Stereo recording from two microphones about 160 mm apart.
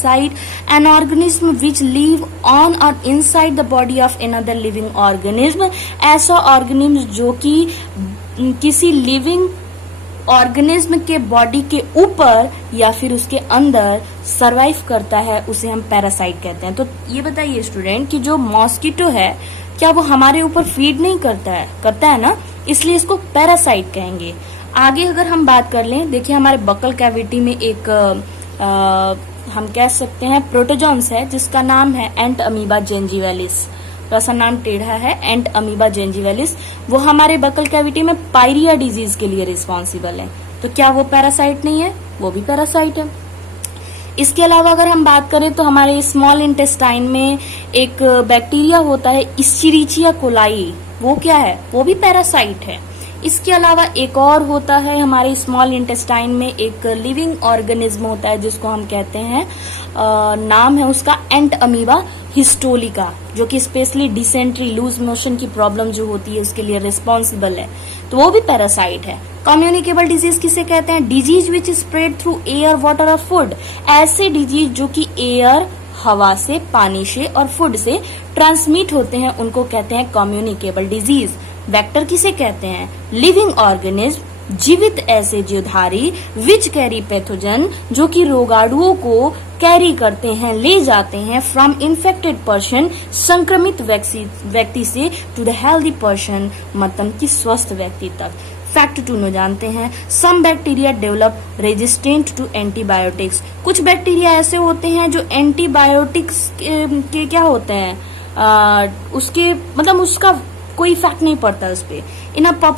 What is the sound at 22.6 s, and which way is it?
A woman's voice, 45° left (ahead or behind).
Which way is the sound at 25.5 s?
40° left (ahead or behind).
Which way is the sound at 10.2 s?
55° left (ahead or behind).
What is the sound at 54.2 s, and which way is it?
A woman's voice, 25° left (ahead or behind).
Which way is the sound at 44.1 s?
45° left (ahead or behind).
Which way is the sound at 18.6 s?
50° left (ahead or behind).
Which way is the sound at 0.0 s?
50° left (ahead or behind).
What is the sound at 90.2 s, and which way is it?
A woman's voice, 35° left (ahead or behind).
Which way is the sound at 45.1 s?
40° left (ahead or behind).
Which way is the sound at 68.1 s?
35° left (ahead or behind).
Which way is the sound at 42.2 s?
35° left (ahead or behind).